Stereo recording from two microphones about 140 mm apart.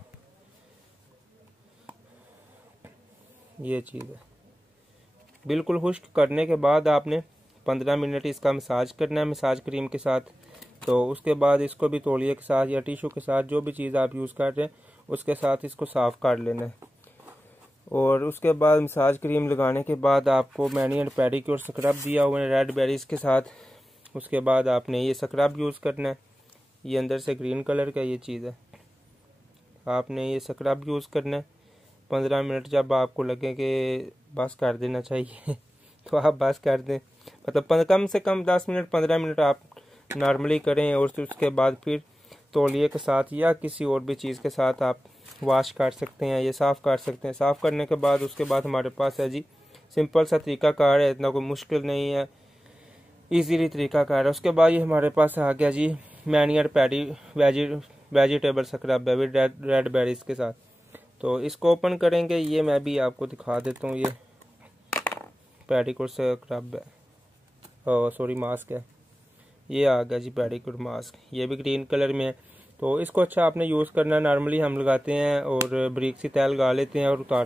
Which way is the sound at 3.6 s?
10° right (ahead or behind).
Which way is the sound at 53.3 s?
Centre (ahead or behind).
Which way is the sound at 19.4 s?
15° left (ahead or behind).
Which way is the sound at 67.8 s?
10° right (ahead or behind).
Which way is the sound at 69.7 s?
5° right (ahead or behind).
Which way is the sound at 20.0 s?
Centre (ahead or behind).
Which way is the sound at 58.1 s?
5° right (ahead or behind).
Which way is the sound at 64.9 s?
15° left (ahead or behind).